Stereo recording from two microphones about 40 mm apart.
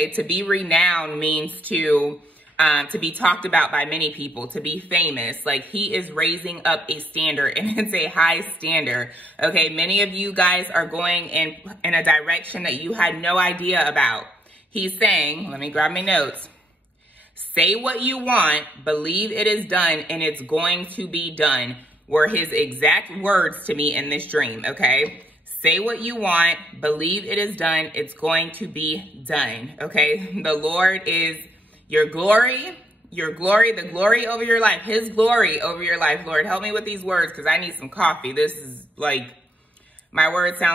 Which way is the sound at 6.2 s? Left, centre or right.
Left.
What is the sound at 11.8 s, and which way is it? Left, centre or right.
A woman's voice, left.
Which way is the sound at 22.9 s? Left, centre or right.
Right.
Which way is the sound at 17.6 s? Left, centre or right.
Right.